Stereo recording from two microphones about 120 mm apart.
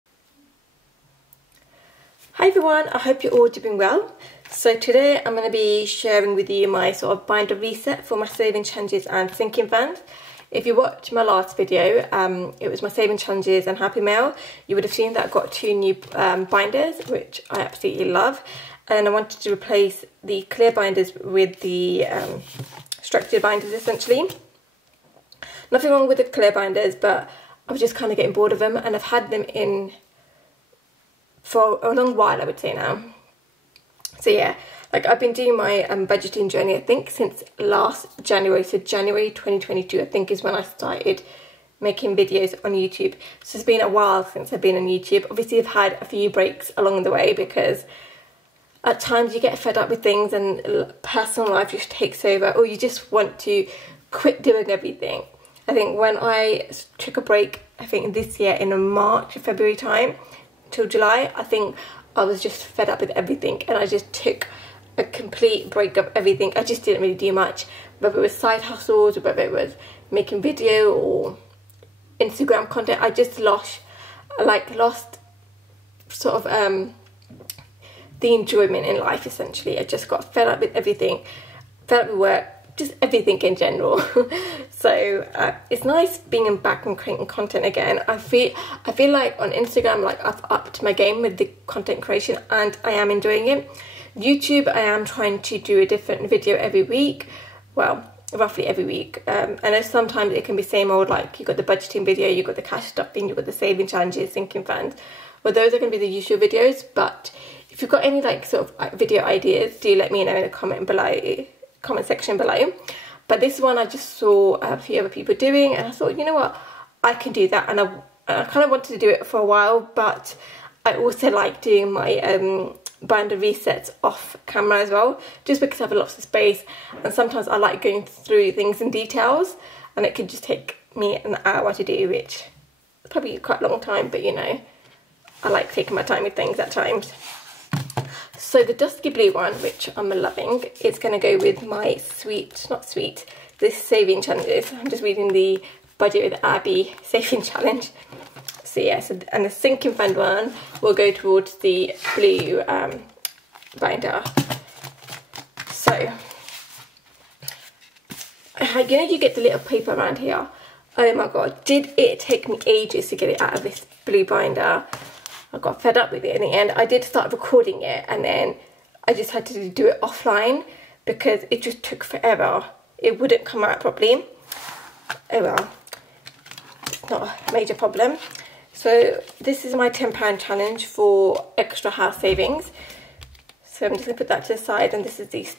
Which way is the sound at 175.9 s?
10° right (ahead or behind).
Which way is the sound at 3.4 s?
25° right (ahead or behind).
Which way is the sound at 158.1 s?
15° right (ahead or behind).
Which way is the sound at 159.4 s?
15° right (ahead or behind).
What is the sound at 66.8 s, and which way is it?
A woman's voice, 25° right (ahead or behind).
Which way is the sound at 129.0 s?
30° right (ahead or behind).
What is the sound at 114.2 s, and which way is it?
Speech, 25° right (ahead or behind).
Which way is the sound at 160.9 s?
15° right (ahead or behind).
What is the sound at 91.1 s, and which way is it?
Speech, 30° right (ahead or behind).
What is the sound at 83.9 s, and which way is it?
Speech, 35° right (ahead or behind).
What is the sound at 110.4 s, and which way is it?
Speech, 25° right (ahead or behind).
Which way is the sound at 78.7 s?
15° right (ahead or behind).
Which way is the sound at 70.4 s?
15° right (ahead or behind).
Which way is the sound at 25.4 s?
20° right (ahead or behind).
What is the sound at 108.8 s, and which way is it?
Speech, 70° right (ahead or behind).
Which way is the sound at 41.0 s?
20° right (ahead or behind).